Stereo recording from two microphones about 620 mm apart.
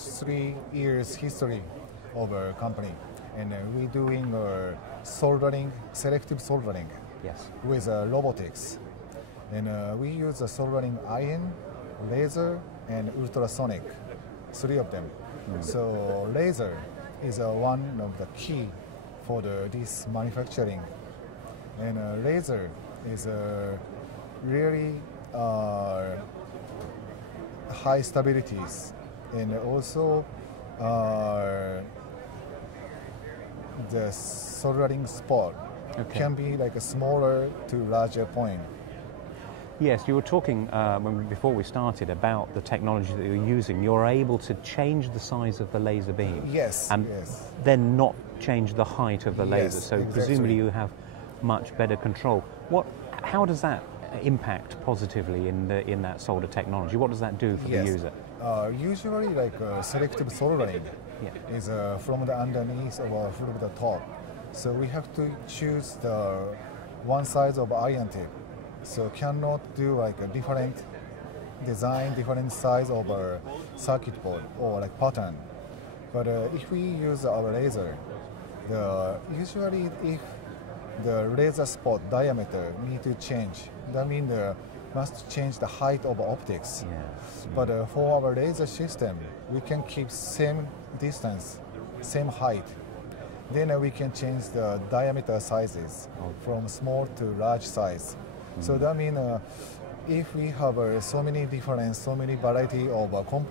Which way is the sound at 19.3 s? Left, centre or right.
Left.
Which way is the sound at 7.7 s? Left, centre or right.
Left.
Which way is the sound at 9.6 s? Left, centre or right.
Left.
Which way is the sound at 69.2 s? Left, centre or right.
Left.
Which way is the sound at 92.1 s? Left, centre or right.
Left.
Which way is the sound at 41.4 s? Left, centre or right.
Right.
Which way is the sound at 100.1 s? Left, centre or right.
Left.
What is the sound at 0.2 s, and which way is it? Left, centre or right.
Speech, left.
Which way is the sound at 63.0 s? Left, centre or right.
Left.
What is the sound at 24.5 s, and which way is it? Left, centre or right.
Mantra, left.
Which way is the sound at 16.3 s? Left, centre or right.
Left.